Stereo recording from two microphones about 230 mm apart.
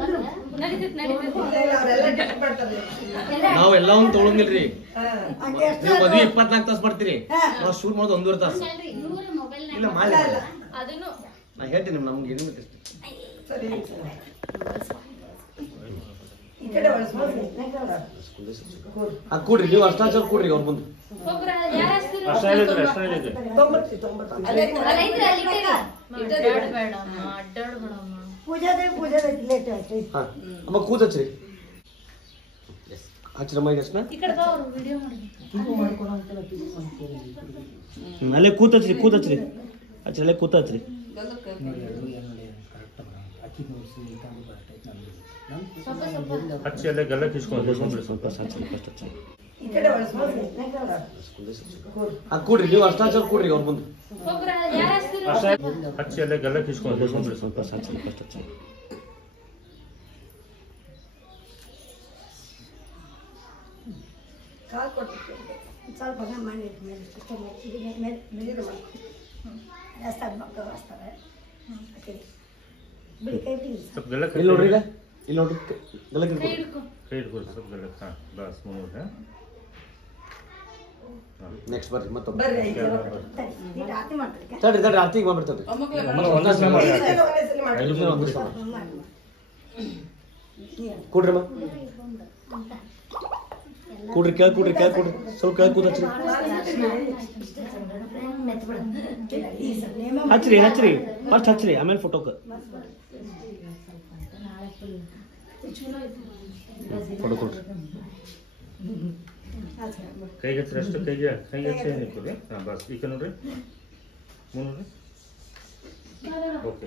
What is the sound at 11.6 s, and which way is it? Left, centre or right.
Speech, right.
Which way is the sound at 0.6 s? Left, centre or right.
Centre.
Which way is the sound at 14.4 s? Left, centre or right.
Right.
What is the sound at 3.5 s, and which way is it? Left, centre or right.
A man's voice, right.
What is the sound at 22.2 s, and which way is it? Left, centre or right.
A man's voice, centre.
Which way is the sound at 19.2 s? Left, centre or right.
Centre.